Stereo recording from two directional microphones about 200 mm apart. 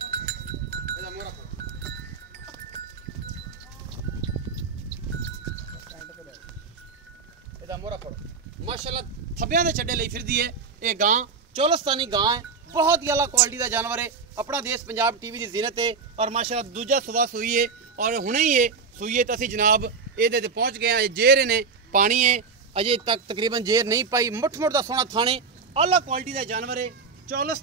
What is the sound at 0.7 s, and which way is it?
Livestock, 50° right (ahead or behind).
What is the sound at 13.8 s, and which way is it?
Speech, 10° right (ahead or behind).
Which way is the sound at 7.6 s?
20° right (ahead or behind).